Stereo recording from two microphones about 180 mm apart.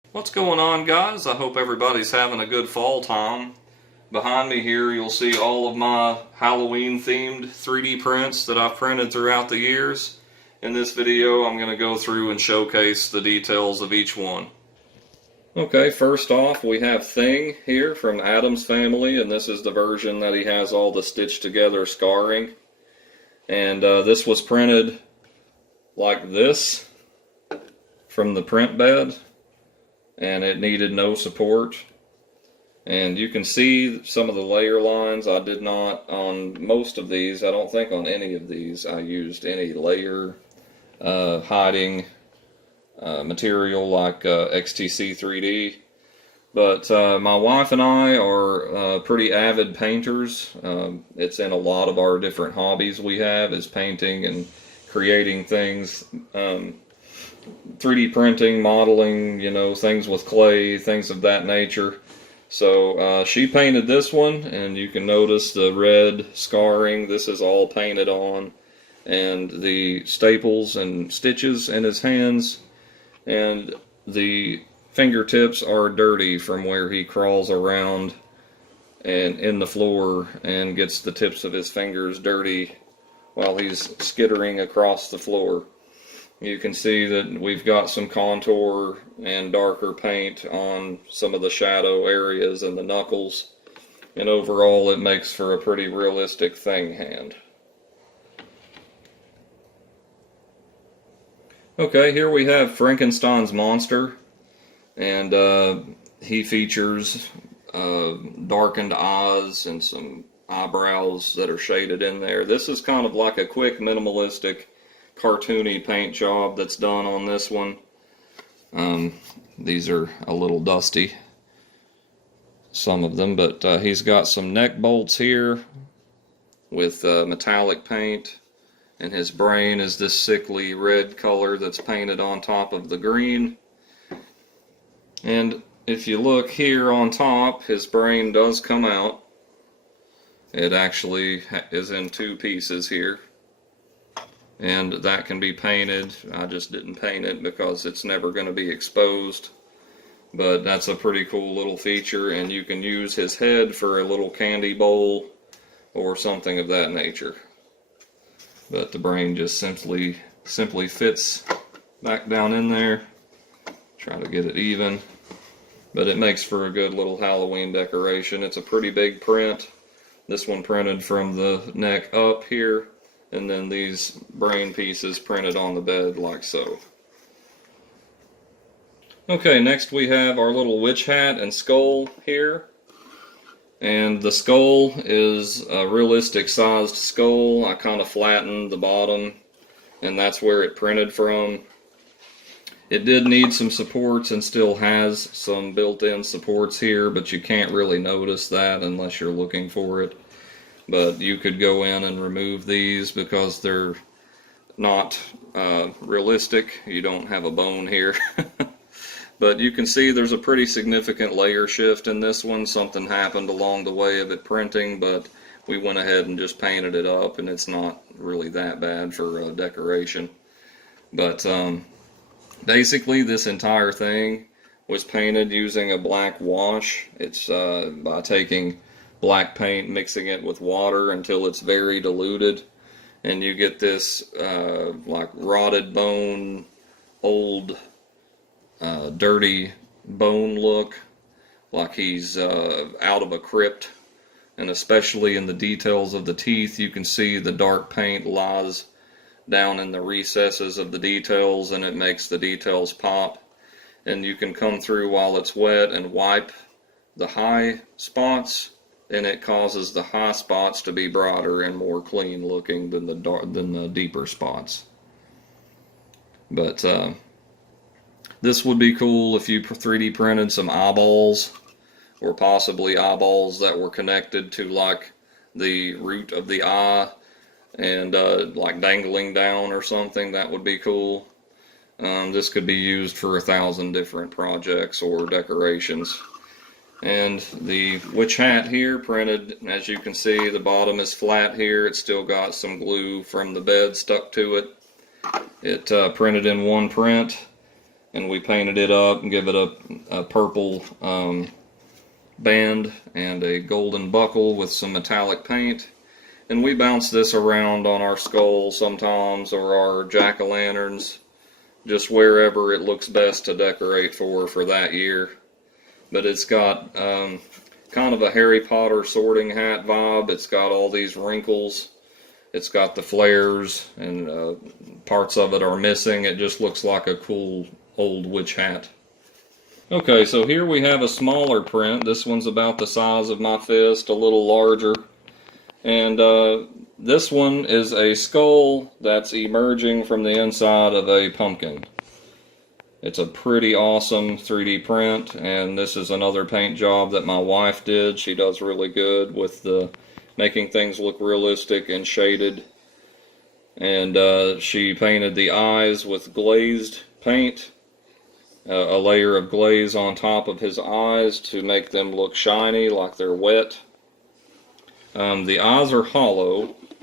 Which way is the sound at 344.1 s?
30° left (ahead or behind).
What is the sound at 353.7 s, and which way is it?
Speech, 35° left (ahead or behind).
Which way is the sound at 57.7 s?
55° left (ahead or behind).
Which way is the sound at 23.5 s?
50° left (ahead or behind).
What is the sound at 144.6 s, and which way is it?
Speech, 65° left (ahead or behind).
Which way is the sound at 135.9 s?
45° left (ahead or behind).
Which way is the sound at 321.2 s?
55° left (ahead or behind).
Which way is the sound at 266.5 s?
55° left (ahead or behind).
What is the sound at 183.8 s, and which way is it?
Speech, 45° left (ahead or behind).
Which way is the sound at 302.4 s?
50° left (ahead or behind).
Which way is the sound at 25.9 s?
50° left (ahead or behind).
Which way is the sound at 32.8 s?
50° left (ahead or behind).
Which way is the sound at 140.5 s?
65° left (ahead or behind).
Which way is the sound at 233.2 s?
50° left (ahead or behind).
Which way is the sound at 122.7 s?
35° left (ahead or behind).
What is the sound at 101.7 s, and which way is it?
Speech, 50° left (ahead or behind).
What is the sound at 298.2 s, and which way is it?
Speech, 45° left (ahead or behind).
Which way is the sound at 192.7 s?
55° left (ahead or behind).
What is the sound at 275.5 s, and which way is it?
Speech, 60° left (ahead or behind).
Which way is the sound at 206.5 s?
55° left (ahead or behind).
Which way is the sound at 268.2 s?
60° left (ahead or behind).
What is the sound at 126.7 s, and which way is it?
Speech, 50° left (ahead or behind).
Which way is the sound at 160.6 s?
50° left (ahead or behind).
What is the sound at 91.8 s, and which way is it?
Speech, 50° left (ahead or behind).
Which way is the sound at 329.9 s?
35° left (ahead or behind).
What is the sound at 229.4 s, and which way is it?
Speech, 45° left (ahead or behind).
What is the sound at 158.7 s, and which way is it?
Speech, 50° left (ahead or behind).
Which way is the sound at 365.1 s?
40° left (ahead or behind).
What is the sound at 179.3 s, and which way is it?
Speech, 45° left (ahead or behind).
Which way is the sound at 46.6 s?
50° left (ahead or behind).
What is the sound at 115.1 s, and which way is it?
Speech, 50° left (ahead or behind).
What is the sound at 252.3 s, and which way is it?
Speech, 60° left (ahead or behind).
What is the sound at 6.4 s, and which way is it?
Speech, 15° left (ahead or behind).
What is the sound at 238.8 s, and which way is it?
Speech, 60° left (ahead or behind).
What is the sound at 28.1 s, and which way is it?
Speech, 55° left (ahead or behind).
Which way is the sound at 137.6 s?
55° left (ahead or behind).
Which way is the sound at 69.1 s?
55° left (ahead or behind).